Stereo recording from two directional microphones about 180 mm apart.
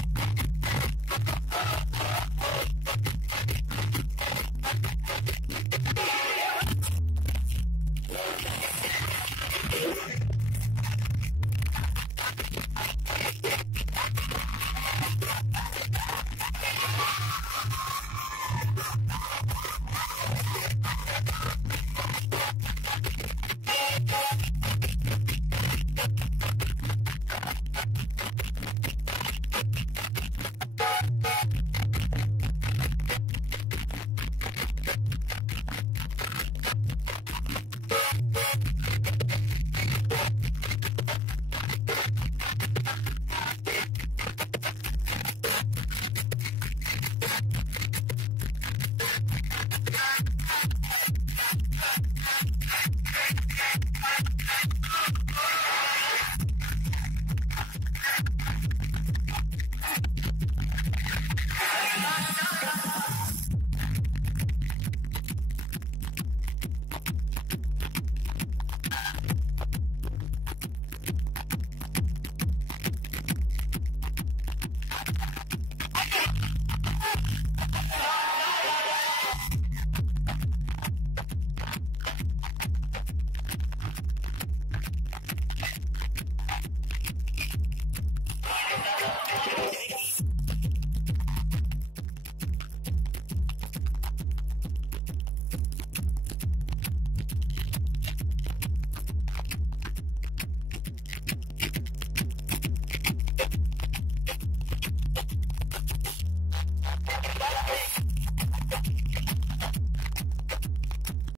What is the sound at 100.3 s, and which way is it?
Music, 50° left (ahead or behind).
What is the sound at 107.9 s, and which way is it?
Music, 10° left (ahead or behind).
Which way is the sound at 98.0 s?
40° left (ahead or behind).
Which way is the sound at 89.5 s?
40° left (ahead or behind).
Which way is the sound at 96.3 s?
30° left (ahead or behind).